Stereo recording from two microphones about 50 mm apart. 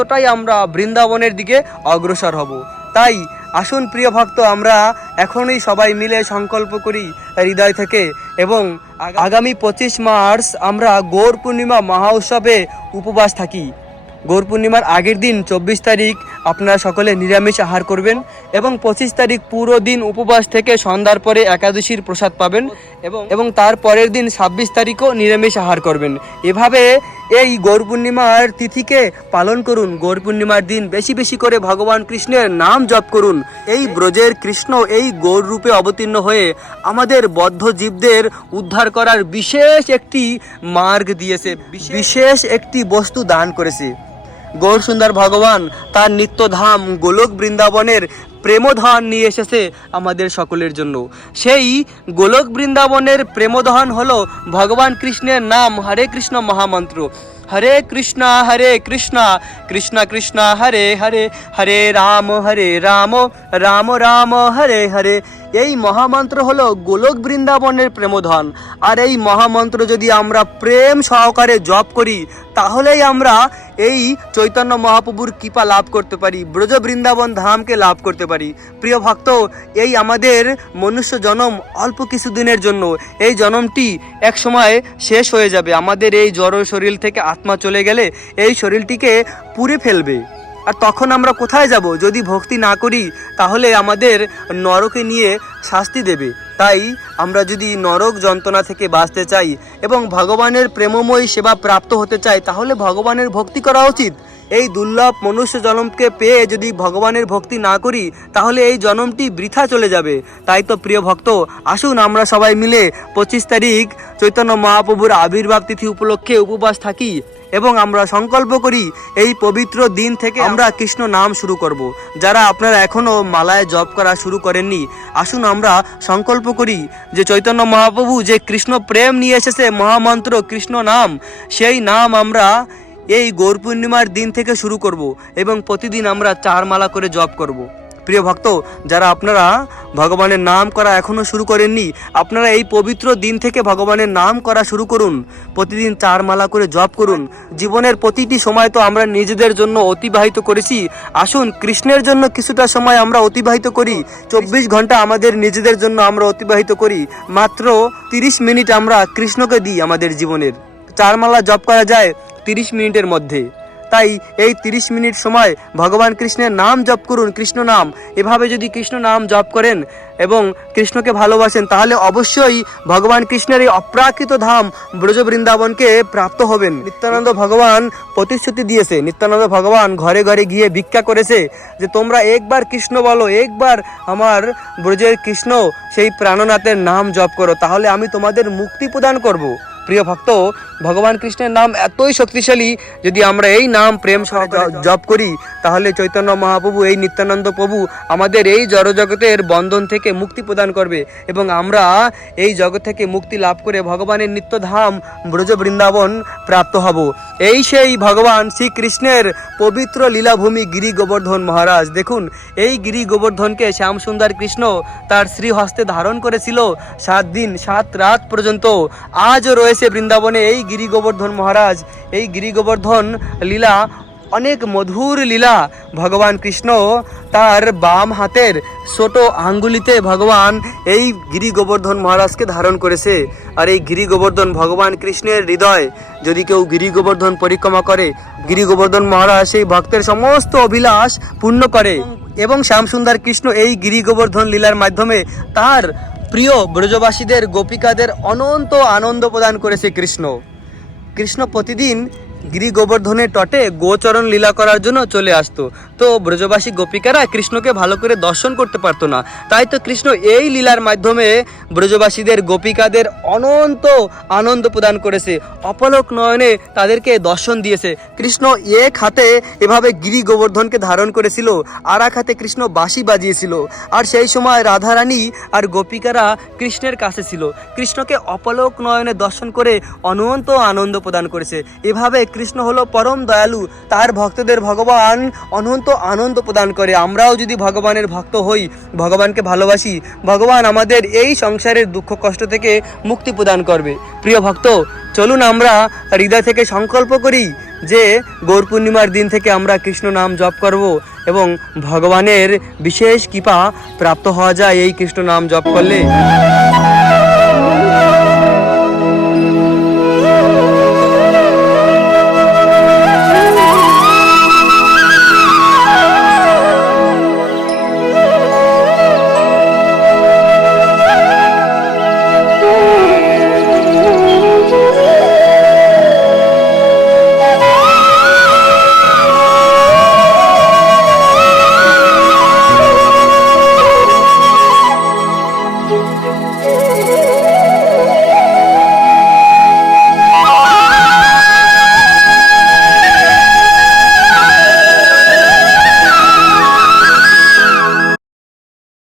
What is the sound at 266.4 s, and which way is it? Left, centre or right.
Speech, centre.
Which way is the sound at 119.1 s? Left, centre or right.
Left.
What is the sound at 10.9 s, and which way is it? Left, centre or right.
Speech, left.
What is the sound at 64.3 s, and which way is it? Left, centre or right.
Speech, left.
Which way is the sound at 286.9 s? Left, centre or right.
Left.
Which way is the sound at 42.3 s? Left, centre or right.
Left.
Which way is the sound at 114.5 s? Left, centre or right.
Left.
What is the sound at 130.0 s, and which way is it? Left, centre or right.
A man's voice, left.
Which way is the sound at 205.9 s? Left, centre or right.
Left.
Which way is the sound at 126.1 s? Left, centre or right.
Left.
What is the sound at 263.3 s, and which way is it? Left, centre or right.
Speech, centre.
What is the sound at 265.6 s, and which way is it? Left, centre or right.
A man's voice, centre.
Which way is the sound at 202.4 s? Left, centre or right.
Left.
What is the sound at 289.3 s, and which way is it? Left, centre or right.
Speech, left.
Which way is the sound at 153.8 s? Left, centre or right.
Left.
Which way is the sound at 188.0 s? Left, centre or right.
Left.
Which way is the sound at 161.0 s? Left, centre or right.
Centre.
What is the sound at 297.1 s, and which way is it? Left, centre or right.
Speech, left.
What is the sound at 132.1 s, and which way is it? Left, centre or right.
A man's voice, left.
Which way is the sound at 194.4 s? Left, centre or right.
Left.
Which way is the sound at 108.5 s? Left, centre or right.
Left.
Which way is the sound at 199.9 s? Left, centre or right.
Left.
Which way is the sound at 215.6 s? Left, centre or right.
Left.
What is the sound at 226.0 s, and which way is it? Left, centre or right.
Speech, left.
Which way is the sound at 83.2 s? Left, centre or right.
Left.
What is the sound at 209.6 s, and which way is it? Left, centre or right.
Speech, left.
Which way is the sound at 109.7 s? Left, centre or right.
Left.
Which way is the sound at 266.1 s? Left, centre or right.
Left.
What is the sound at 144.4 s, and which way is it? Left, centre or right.
Speech, left.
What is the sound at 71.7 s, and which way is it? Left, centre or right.
Speech, left.